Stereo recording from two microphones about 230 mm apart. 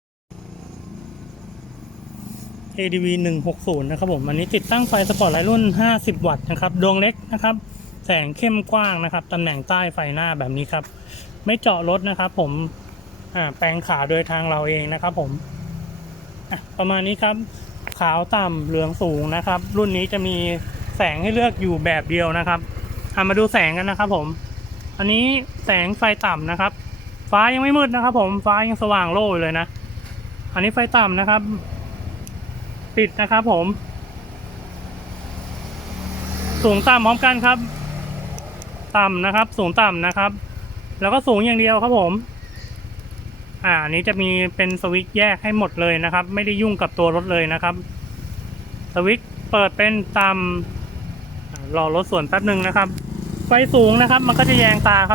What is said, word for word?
เอ ดี วี หนึ่งหกศูนย์นะครับผมอันนี้ติดตั้งไฟสปอตไลท์รุ่นห้าสิบวัตต์นะครับดวงเล็กนะครับแสงเข้มกว้างนะครับตำแหน่งใต้ไฟหน้าแบบนี้ครับไม่เจาะรถนะครับผมแปลงขาโดยทางเราเองนะครับผมประมาณนี้ครับขาวต่ำเหลืองสูงนะครับรุ่นนี้จะมีแสงให้เลือกอยู่แบบเดียวนะครับมาดูแสงกันนะครับผมอันนี้แสงไฟต่ำนะครับฟ้ายังไม่มืดนะครับผมฟ้ายังสว่างโล่เลยนะอันนี้ไฟต่ำนะครับปิดนะครับผมสูงต่ำพร้อมกันครับต่ำนะครับสูงต่ำนะครับแล้วก็สูงอย่างเดียวครับผมอ่าอันนี้จะมีเป็นสวิตช์แยกให้หมดเลยนะครับไม่ได้ยุ่งกับตัวรถเลยนะครับสวิตช์เปิดเป็นต่ำรอรถส่วนแป๊บหนึ่งนะครับไฟสูงนะครับมันก็จะแยงตาครับ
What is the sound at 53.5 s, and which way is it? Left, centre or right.
Speech, right.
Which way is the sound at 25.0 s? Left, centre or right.
Right.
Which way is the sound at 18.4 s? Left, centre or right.
Centre.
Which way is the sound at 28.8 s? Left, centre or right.
Centre.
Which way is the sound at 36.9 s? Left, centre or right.
Centre.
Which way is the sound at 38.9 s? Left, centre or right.
Centre.